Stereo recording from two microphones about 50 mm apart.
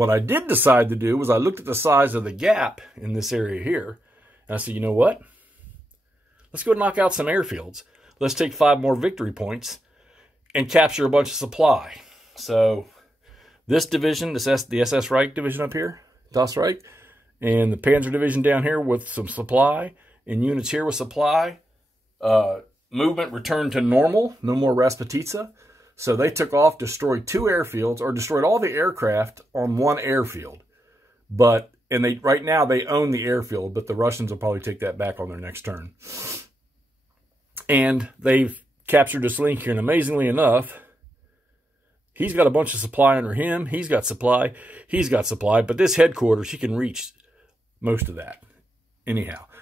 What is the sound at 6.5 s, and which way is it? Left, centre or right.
Speech, right.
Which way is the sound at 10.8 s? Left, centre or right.
Centre.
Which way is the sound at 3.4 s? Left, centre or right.
Right.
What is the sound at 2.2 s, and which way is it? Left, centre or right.
Speech, centre.